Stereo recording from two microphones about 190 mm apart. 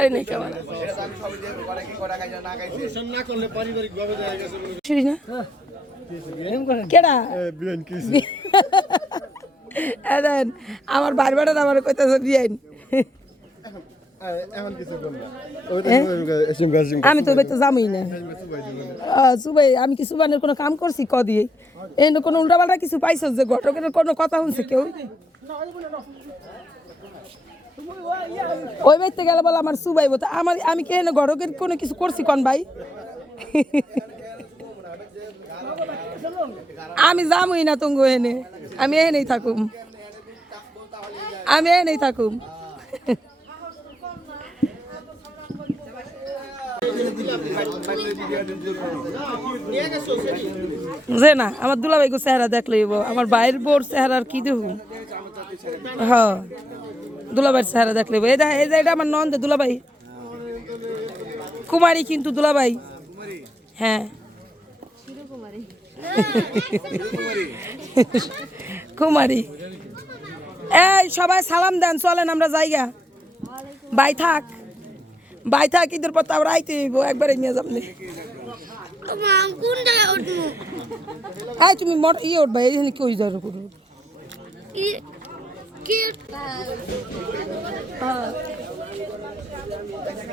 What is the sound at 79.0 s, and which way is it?
A child's voice, 60° right (ahead or behind).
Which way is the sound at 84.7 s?
40° right (ahead or behind).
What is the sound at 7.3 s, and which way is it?
A woman's voice, centre (ahead or behind).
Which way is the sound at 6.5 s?
50° left (ahead or behind).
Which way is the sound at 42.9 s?
Centre (ahead or behind).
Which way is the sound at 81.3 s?
20° right (ahead or behind).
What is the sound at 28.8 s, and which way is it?
A man's voice, 20° left (ahead or behind).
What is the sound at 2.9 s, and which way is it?
A man's voice, 65° right (ahead or behind).